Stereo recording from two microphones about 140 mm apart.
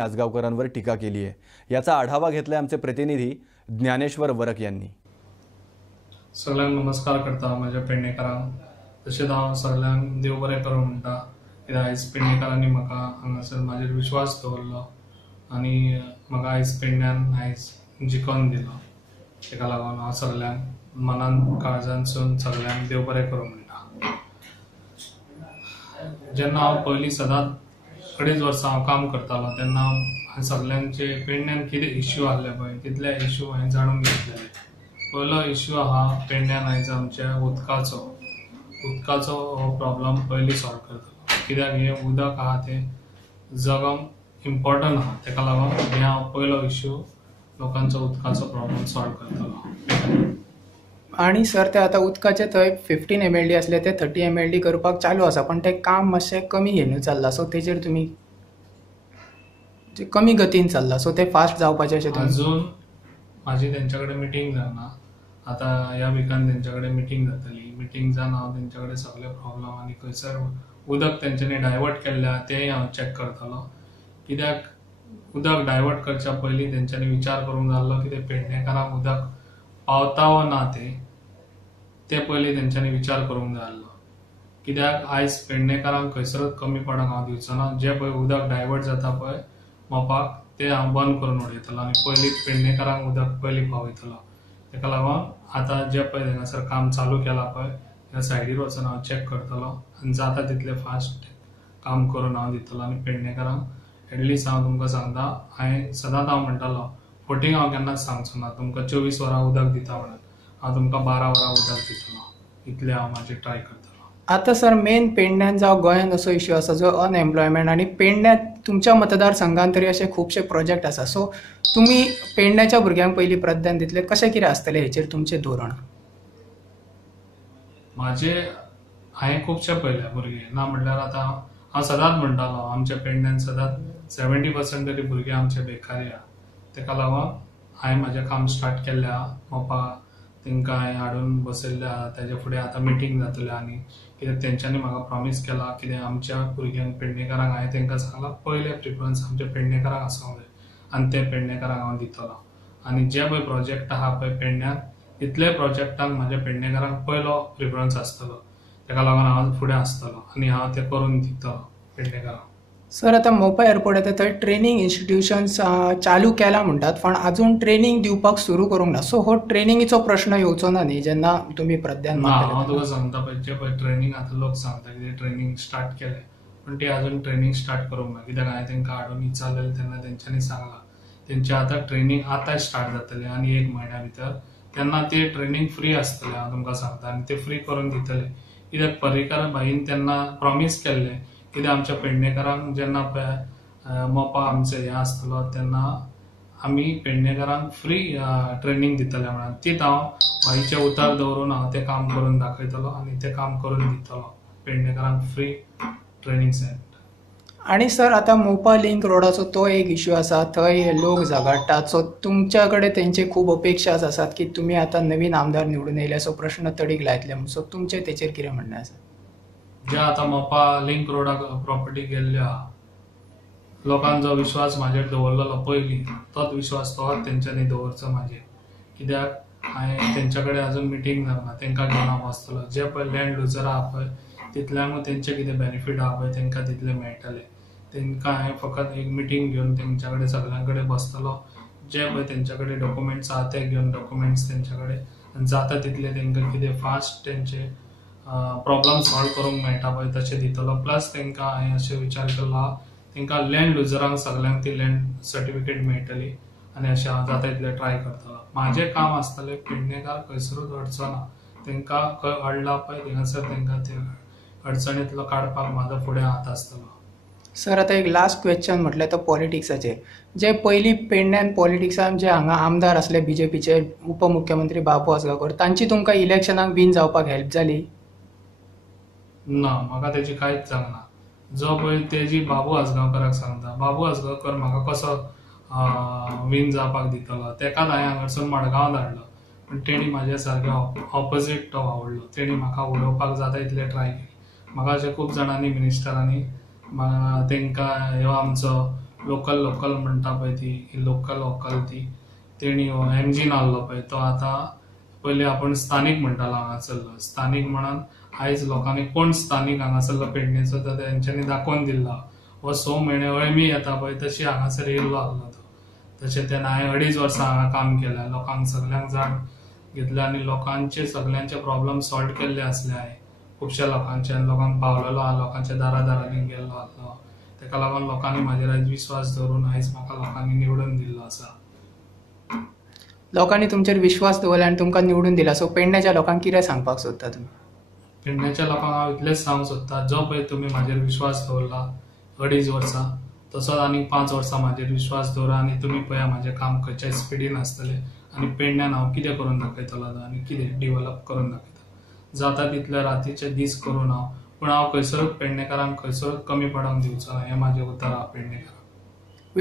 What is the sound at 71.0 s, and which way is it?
Speech, 20° left (ahead or behind).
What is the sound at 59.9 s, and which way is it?
Speech, 5° right (ahead or behind).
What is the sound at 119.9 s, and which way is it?
Speech, 5° right (ahead or behind).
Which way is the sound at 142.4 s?
20° left (ahead or behind).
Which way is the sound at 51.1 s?
10° right (ahead or behind).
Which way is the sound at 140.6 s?
20° left (ahead or behind).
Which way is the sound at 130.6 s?
20° left (ahead or behind).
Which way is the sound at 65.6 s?
20° left (ahead or behind).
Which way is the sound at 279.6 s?
20° left (ahead or behind).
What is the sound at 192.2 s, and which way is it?
Speech, 20° left (ahead or behind).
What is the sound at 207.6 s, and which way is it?
Speech, 10° right (ahead or behind).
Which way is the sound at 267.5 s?
5° right (ahead or behind).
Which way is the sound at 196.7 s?
20° left (ahead or behind).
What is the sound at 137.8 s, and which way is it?
Speech, 20° left (ahead or behind).